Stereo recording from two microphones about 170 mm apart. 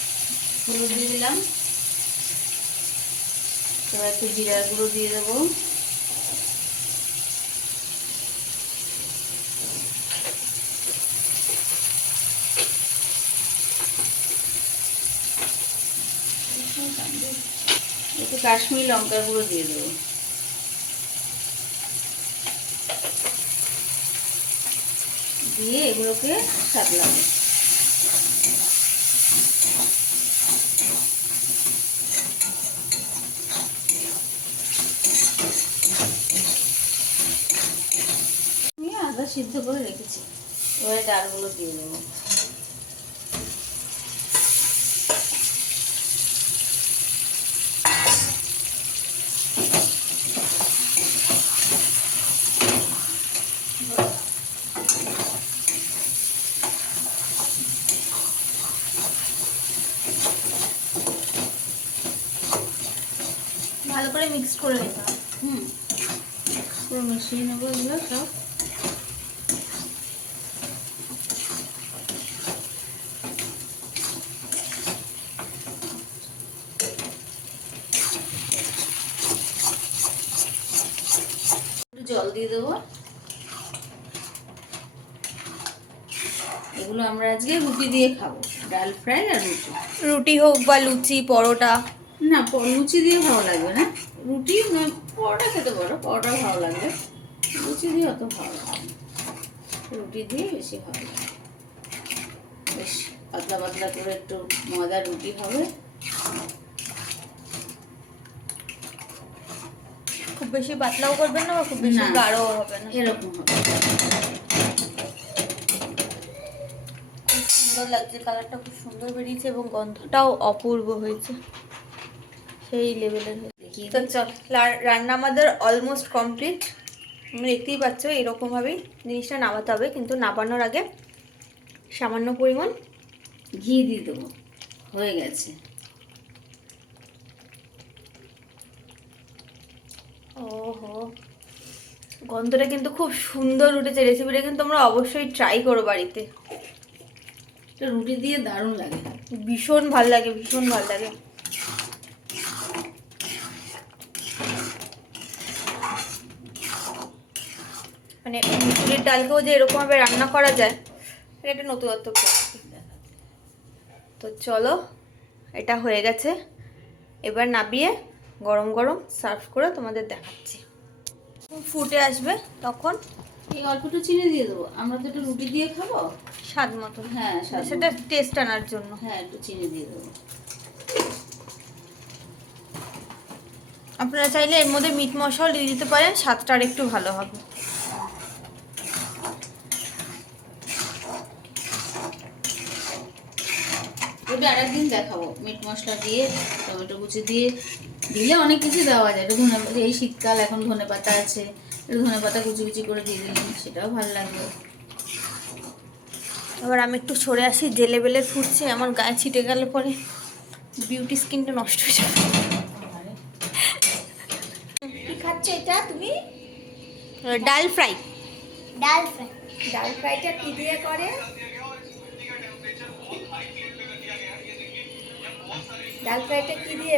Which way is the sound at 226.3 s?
45° right (ahead or behind).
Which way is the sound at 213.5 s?
5° left (ahead or behind).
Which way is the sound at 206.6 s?
5° left (ahead or behind).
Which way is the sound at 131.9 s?
5° left (ahead or behind).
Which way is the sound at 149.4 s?
5° left (ahead or behind).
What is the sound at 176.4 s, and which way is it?
Speech, centre (ahead or behind).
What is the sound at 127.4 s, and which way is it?
Speech, centre (ahead or behind).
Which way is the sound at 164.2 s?
10° left (ahead or behind).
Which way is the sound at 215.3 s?
40° right (ahead or behind).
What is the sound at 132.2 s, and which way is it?
A woman's voice, 15° left (ahead or behind).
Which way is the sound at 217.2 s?
Centre (ahead or behind).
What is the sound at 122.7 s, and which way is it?
A woman's voice, 5° left (ahead or behind).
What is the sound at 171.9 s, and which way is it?
Speech, 5° left (ahead or behind).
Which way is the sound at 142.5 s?
10° left (ahead or behind).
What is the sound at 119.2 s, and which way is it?
Speech, 10° left (ahead or behind).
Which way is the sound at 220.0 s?
45° right (ahead or behind).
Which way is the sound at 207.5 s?
10° right (ahead or behind).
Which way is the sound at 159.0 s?
10° left (ahead or behind).